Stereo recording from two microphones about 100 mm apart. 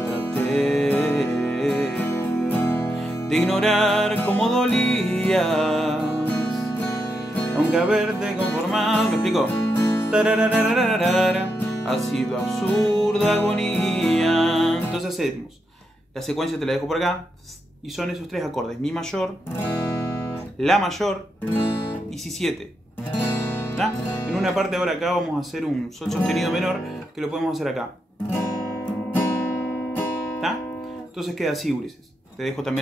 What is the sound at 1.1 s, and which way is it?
Music, centre (ahead or behind).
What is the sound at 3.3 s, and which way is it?
Music, 5° left (ahead or behind).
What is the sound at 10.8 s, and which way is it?
Music, centre (ahead or behind).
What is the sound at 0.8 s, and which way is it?
Music, 20° left (ahead or behind).